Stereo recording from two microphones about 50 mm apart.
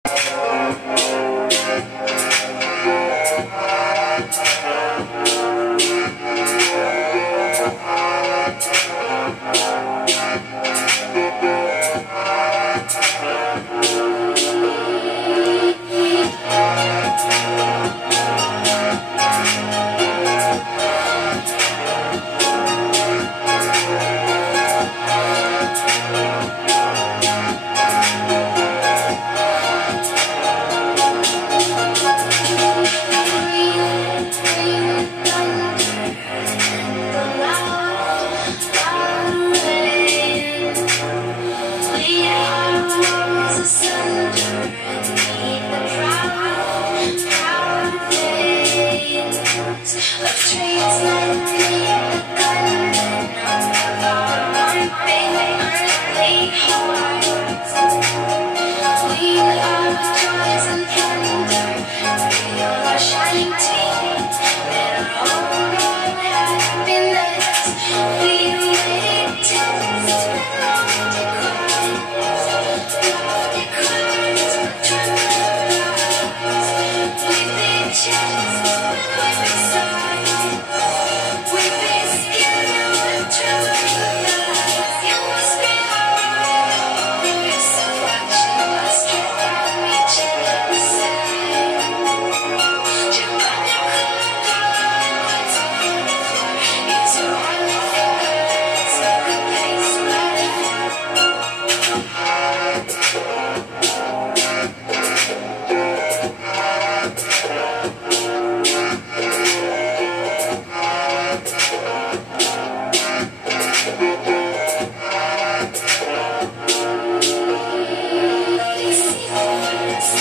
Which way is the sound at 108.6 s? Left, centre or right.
Centre.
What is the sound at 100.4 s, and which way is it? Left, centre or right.
Music, left.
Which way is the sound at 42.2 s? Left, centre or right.
Left.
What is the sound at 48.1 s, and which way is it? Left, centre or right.
Music, left.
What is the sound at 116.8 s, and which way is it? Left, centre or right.
Music, centre.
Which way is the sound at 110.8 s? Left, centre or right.
Centre.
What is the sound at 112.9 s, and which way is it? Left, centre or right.
Music, left.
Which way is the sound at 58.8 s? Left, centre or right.
Left.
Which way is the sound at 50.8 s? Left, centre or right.
Left.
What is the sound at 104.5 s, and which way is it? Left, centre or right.
Music, left.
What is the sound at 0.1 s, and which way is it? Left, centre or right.
Music, left.